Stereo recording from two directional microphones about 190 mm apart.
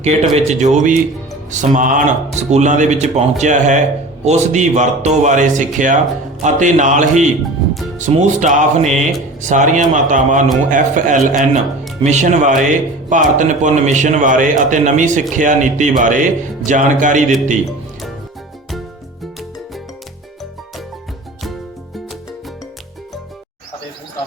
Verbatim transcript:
Kit ਵਿੱਚ ਜੋ ਵੀ ਸਮਾਨ ਸਕੂਲਾਂ ਦੇ ਵਿੱਚ ਪਹੁੰਚਿਆ ਹੈ ਉਸ ਦੀ ਵਰਤੋਂ ਬਾਰੇ ਸਿੱਖਿਆ ਅਤੇ ਨਾਲ ਹੀ ਸਮੂਹ ਸਟਾਫ ਨੇ ਸਾਰੀਆਂ ਮਾਤਾਵਾਂ ਨੂੰ ਐਫ ਐਲ ਐਨ ਮਿਸ਼ਨ ਬਾਰੇ, ਭਾਰਤ ਨਿਪੁੰਨ ਮਿਸ਼ਨ ਬਾਰੇ ਅਤੇ ਨਵੀਂ ਸਿੱਖਿਆ ਨੀਤੀ ਬਾਰੇ ਜਾਣਕਾਰੀ ਦਿੱਤੀ। ਅਤੇ ਸਮੂਹ ਸਟਾਫ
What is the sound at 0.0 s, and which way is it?
A man's voice, 35° right (ahead or behind).